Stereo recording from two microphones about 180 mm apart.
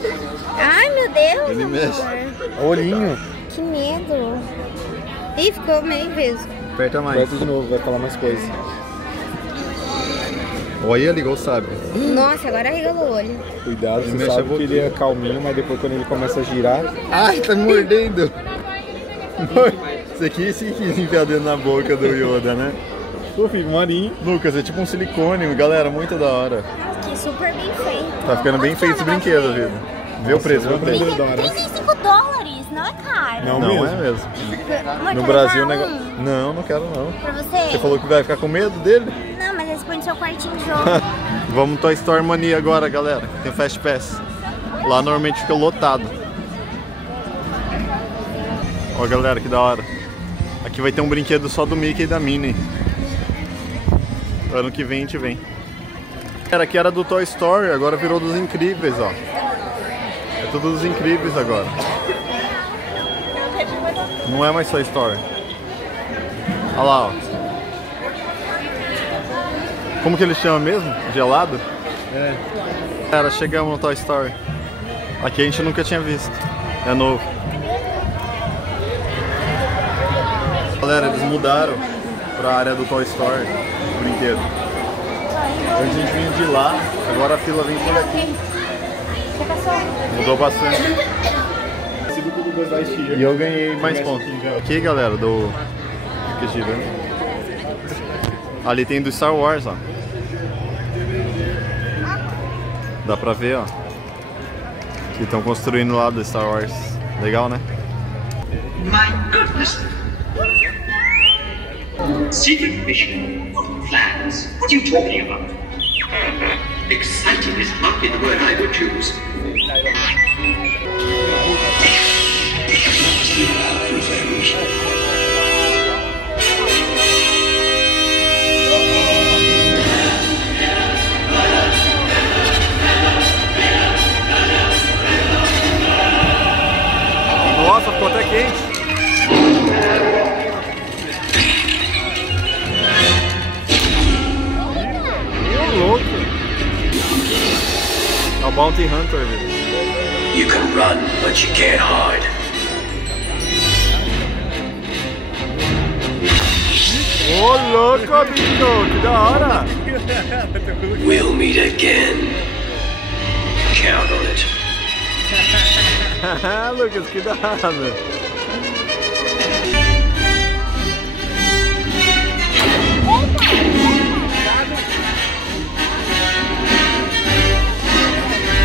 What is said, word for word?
Ai, meu Deus. Ele mexe. O olhinho. Que medo. Ih, ficou meio vezes. Aperta mais. Aperta de novo, vai falar mais coisas. Olha, ligou, sabe? Nossa, agora arregalou o olho. Cuidado, você sabe que ele é calminho, mas depois quando ele começa a girar... Ai, tá mordendo. Esse aqui, esse aqui quis enfiar dentro na boca do Yoda, né? Pô, filho, marinho. Lucas, é tipo um silicone, galera, muito da hora. Que super bem feito. Tá ficando bem feito esse brinquedo, vida. Vê o preço, vê o preço. trinta e cinco dólares, não é caro. Não, não é mesmo. Mas no Brasil, um? negócio... Não, não quero não. Pra você? Você falou que vai ficar com medo dele? Não, mas eles põem no seu quartinho de jogo. Vamos Toy Story Mania agora, galera. Tem Fast Pass. Lá normalmente fica lotado. Ó, galera, que da hora. Aqui vai ter um brinquedo só do Mickey e da Minnie. Ano que vem a gente vem. Era aqui era do Toy Story, agora virou dos Incríveis, ó. É tudo dos Incríveis agora. Não é mais Toy Story. Olha lá, ó. Como que ele chama mesmo? Gelado? É. Cara, chegamos no Toy Story. Aqui a gente nunca tinha visto. É novo. Galera, eles mudaram pra área do Toy Story, o brinquedo. A gente vinha de lá, agora a fila vem por aqui. Mudou bastante. E eu ganhei mais pontos. Aqui, galera, do... Ali tem do Star Wars, ó. Dá pra ver, ó. Que estão construindo lá do Star Wars. Legal, né? My goodness! Secret mission on plans. What are you talking about? Exciting is hardly the word I would choose. Nossa, ficou até quente. Louco. É o Bounty Hunter, velho. You can run, but you can't hide. Ô, oh, louco, bicho, que da hora. We'll meet again. Count on it. Lucas, que da hora.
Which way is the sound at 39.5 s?
15° left (ahead or behind).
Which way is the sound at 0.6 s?
50° left (ahead or behind).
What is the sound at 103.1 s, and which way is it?
Speech, centre (ahead or behind).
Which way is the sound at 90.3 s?
5° left (ahead or behind).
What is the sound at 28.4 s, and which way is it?
A man's voice, centre (ahead or behind).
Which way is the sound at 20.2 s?
5° right (ahead or behind).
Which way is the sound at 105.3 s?
Centre (ahead or behind).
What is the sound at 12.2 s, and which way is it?
A woman's voice, 55° left (ahead or behind).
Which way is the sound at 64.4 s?
10° right (ahead or behind).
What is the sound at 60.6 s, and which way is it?
Speech, 10° right (ahead or behind).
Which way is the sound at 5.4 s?
55° left (ahead or behind).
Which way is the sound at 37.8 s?
5° right (ahead or behind).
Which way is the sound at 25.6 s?
5° right (ahead or behind).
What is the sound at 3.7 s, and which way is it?
A woman's voice, 55° left (ahead or behind).